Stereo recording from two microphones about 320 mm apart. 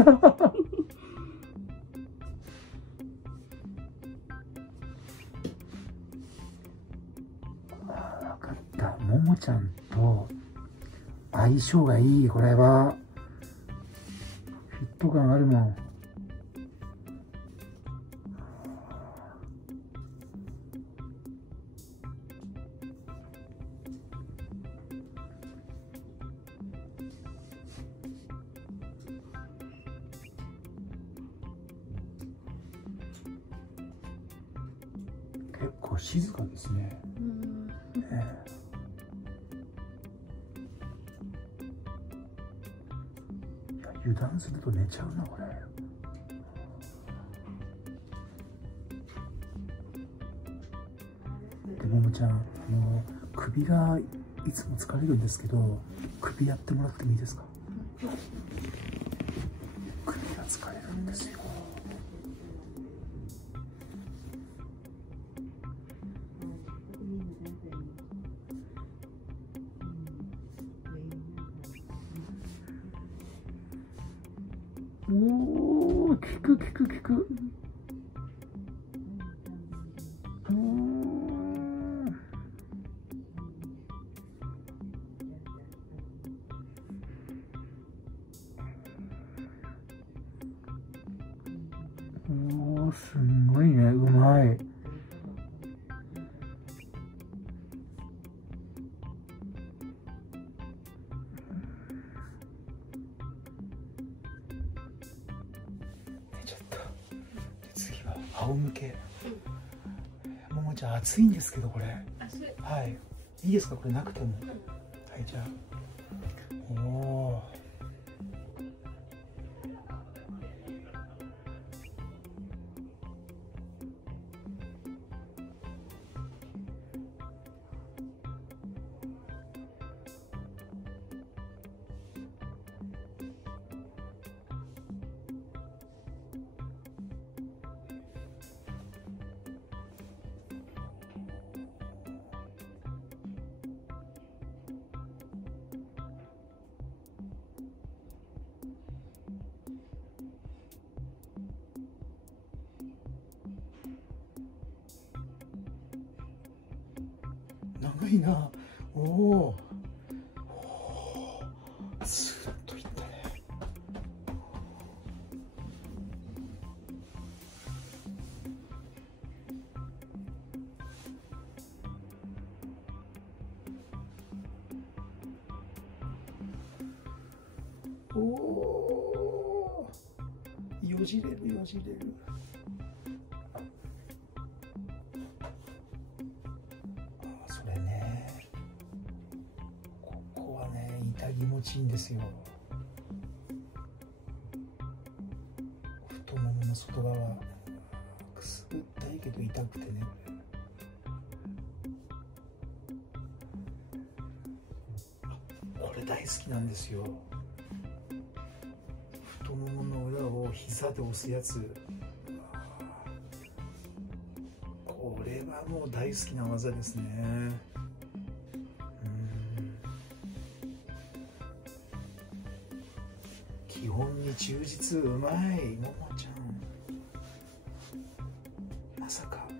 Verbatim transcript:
わかった。ももちゃんと相性がいい。これはフィット感あるもん。結構静かですね。うん、ね。いや、油断すると寝ちゃうなこれ。でももちゃん、あの首がいつも疲れるんですけど、首やってもらってもいいですか？首が疲れるんですよ。おお、効く効く効く。おー。おー、すごいね、うまい。仰向け。ももちゃん暑いんですけどこれ。はい。いいですかこれなくても。はい、じゃあ。おお。長いな。おお。スーッといったね。おお。よじれるよじれる。気持ちいいんですよ。太ももの外側くすぐったいけど痛くてね。これ大好きなんですよ。太ももの裏を膝で押すやつ。これはもう大好きな技ですね。基本に忠実。うまいももちゃん。まさか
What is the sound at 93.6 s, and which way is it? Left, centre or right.
Speech, left.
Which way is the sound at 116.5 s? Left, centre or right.
Centre.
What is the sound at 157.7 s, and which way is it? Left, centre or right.
Music, left.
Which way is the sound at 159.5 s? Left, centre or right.
Centre.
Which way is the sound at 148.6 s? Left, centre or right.
Centre.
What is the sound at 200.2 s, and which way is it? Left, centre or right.
Music, centre.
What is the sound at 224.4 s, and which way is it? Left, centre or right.
Speech, left.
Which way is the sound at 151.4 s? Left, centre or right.
Centre.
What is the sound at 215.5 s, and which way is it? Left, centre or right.
Speech, left.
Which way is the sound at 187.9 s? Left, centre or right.
Left.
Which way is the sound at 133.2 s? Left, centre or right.
Centre.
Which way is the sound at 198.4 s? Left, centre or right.
Left.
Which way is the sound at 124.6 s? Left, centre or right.
Centre.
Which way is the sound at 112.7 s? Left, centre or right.
Centre.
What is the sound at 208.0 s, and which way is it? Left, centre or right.
Music, centre.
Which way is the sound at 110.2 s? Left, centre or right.
Centre.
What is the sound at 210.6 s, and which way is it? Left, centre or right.
Speech, left.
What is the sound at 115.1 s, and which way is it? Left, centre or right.
Music, centre.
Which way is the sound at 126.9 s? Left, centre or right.
Centre.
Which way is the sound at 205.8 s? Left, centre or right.
Left.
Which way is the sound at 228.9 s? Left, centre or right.
Left.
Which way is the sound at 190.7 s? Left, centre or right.
Left.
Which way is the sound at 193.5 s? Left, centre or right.
Centre.